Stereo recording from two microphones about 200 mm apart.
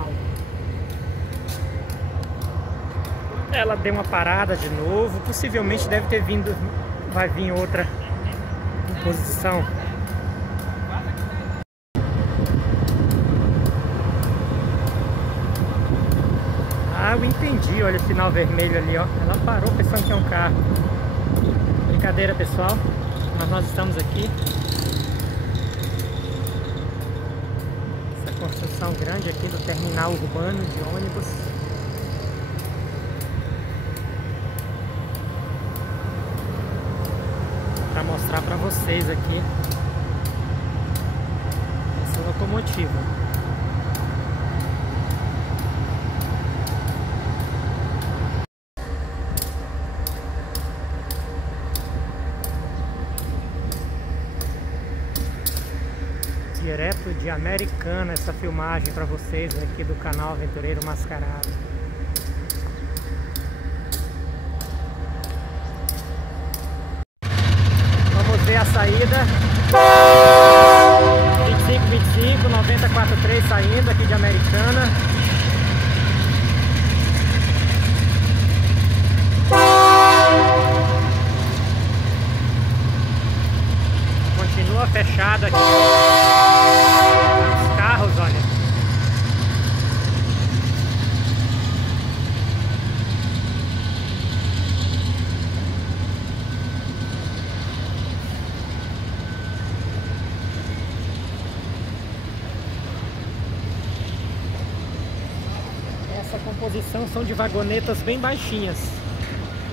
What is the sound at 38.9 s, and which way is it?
Speech, 15° left (ahead or behind).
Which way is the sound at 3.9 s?
10° left (ahead or behind).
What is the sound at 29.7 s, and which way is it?
Speech, 15° left (ahead or behind).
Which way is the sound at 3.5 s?
Centre (ahead or behind).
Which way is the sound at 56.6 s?
15° left (ahead or behind).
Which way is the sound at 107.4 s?
25° left (ahead or behind).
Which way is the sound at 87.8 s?
Centre (ahead or behind).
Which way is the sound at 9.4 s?
15° left (ahead or behind).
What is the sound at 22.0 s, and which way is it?
Speech, 20° left (ahead or behind).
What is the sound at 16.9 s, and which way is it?
Speech, 10° left (ahead or behind).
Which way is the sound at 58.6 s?
10° left (ahead or behind).